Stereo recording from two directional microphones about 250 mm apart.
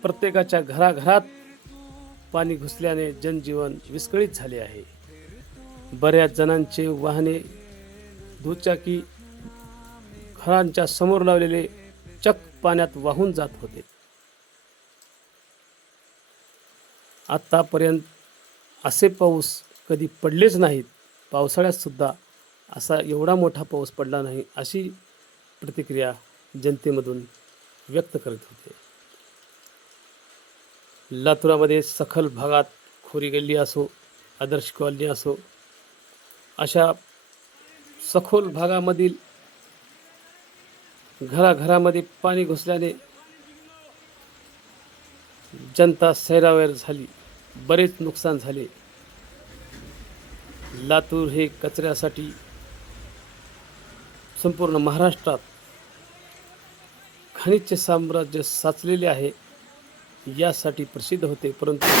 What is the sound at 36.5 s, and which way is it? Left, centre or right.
Speech, right.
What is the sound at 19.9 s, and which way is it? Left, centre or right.
A man's voice, right.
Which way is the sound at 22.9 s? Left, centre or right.
Centre.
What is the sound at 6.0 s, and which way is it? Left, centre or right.
A man's voice, right.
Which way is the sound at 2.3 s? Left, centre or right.
Centre.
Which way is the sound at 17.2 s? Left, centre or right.
Centre.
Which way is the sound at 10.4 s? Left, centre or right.
Right.